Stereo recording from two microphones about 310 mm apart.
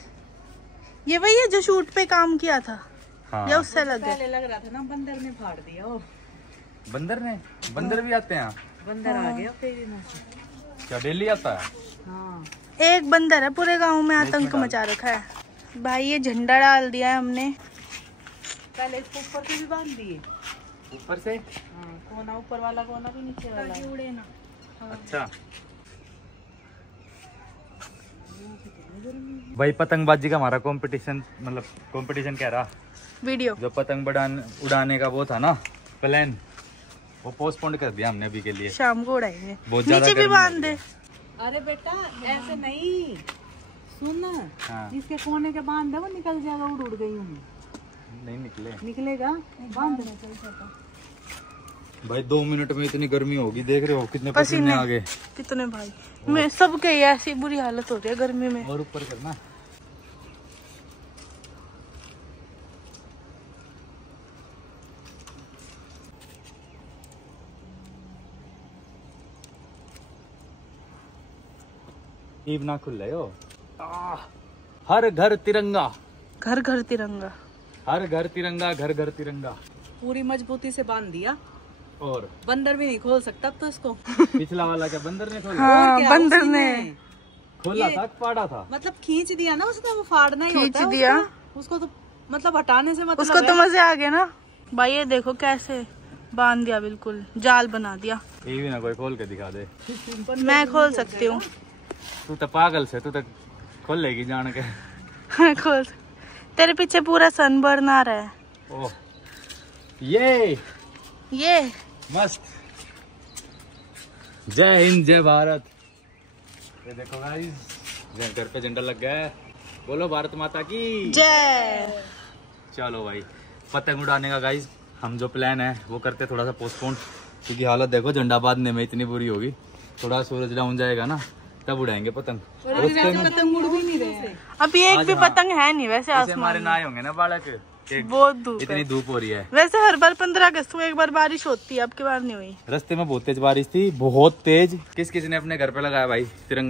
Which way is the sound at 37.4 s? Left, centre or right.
Centre.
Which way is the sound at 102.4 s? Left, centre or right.
Centre.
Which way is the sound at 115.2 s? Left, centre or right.
Right.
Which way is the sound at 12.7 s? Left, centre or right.
Centre.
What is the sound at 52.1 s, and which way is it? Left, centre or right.
Speech, left.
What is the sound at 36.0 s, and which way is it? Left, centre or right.
Speech, left.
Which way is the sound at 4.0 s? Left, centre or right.
Left.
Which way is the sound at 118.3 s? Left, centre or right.
Centre.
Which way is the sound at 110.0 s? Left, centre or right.
Centre.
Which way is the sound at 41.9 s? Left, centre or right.
Right.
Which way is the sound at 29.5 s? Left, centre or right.
Centre.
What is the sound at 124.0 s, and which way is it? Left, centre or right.
Speech, centre.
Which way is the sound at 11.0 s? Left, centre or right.
Centre.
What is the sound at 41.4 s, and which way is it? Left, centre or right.
Speech, centre.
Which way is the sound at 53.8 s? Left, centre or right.
Centre.